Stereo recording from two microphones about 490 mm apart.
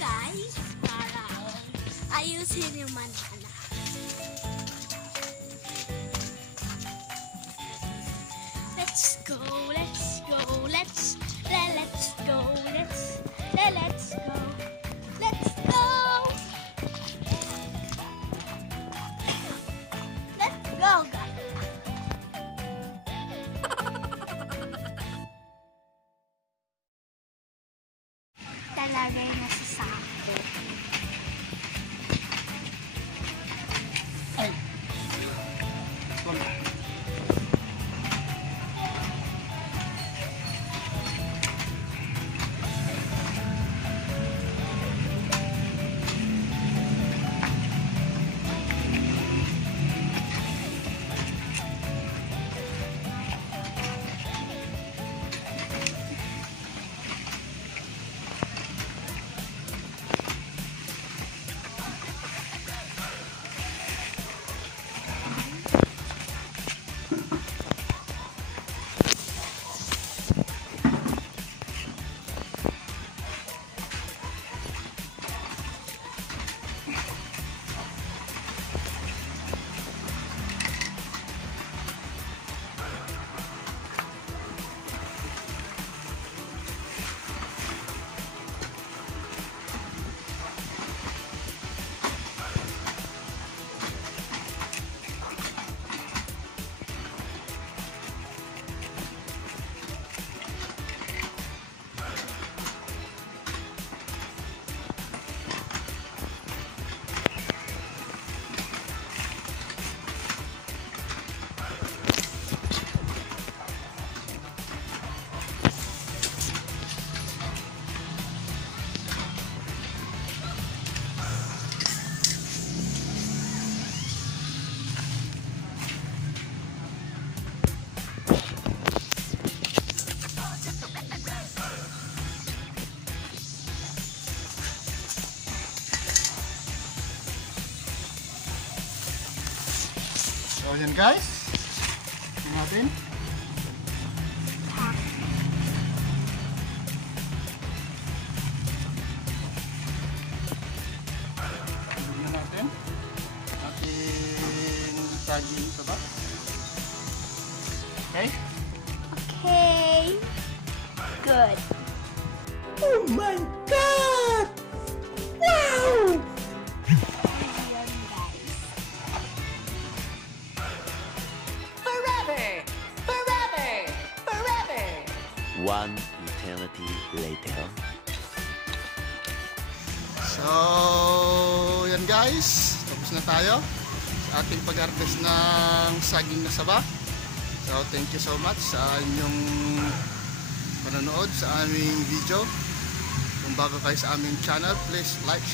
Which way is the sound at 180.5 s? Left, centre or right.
Right.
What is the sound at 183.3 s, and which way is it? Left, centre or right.
Speech, right.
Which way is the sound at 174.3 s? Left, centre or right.
Centre.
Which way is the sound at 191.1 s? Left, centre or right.
Right.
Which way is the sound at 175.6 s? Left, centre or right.
Centre.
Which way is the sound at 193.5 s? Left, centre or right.
Right.